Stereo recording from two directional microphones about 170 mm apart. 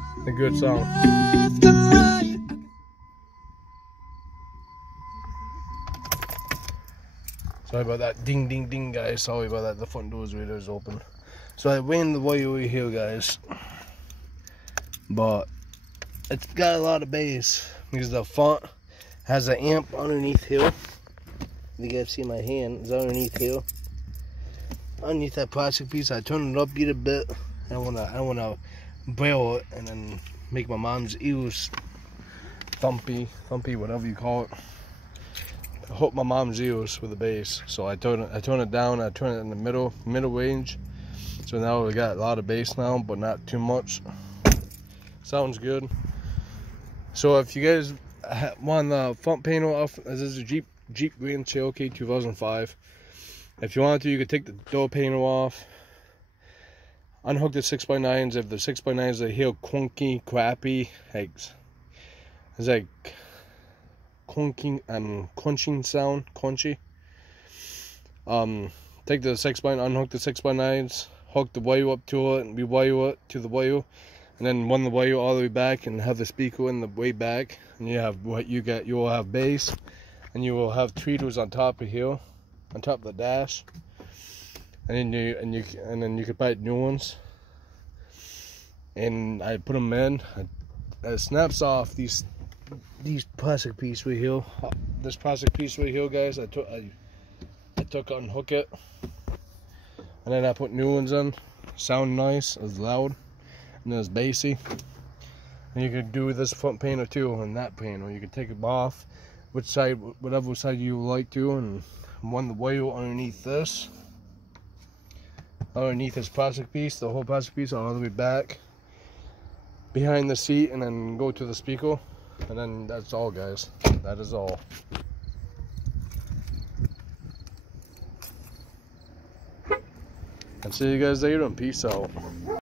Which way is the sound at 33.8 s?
5° right (ahead or behind).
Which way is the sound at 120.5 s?
15° right (ahead or behind).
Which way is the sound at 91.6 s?
35° right (ahead or behind).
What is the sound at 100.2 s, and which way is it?
Speech, 30° right (ahead or behind).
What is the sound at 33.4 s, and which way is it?
Speech, 20° left (ahead or behind).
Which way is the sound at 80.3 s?
35° right (ahead or behind).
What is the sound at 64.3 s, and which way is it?
Speech, 15° right (ahead or behind).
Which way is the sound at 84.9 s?
35° right (ahead or behind).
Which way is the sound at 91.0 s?
20° right (ahead or behind).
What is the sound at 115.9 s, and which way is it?
Speech, centre (ahead or behind).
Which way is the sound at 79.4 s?
25° right (ahead or behind).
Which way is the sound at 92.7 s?
Centre (ahead or behind).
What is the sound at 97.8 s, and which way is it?
Speech, 40° right (ahead or behind).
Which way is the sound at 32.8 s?
10° left (ahead or behind).